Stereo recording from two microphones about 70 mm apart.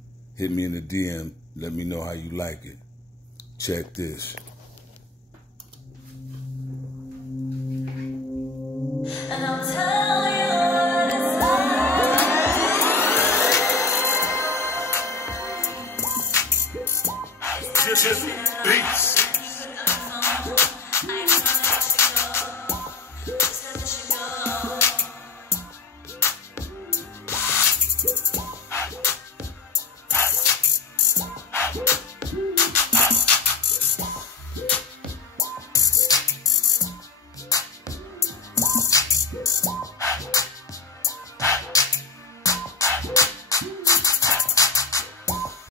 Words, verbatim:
Hit me in the D M. Let me know how you like it. Check this. And I'll tell you what it's like. Just, just beats.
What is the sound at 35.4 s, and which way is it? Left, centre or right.
Music, left.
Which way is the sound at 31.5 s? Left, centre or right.
Left.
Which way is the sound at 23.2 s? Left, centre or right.
Left.